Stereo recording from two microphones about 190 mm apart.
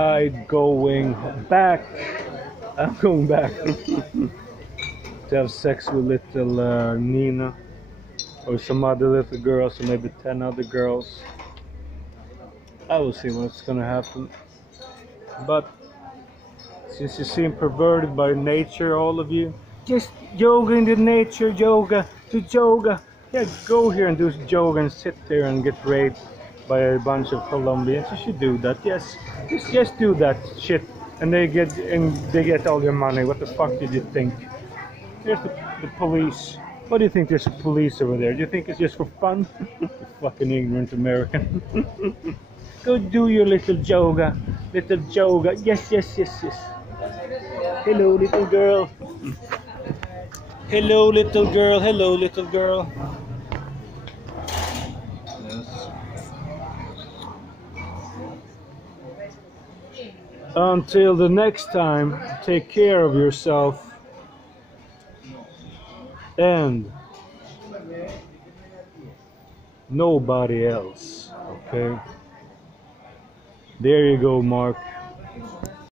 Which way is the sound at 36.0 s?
15° left (ahead or behind).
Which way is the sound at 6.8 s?
20° left (ahead or behind).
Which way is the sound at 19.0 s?
20° left (ahead or behind).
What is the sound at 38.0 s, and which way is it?
Speech, 10° left (ahead or behind).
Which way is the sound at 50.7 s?
35° left (ahead or behind).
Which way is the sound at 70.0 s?
20° left (ahead or behind).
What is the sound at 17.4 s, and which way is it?
Speech, 20° left (ahead or behind).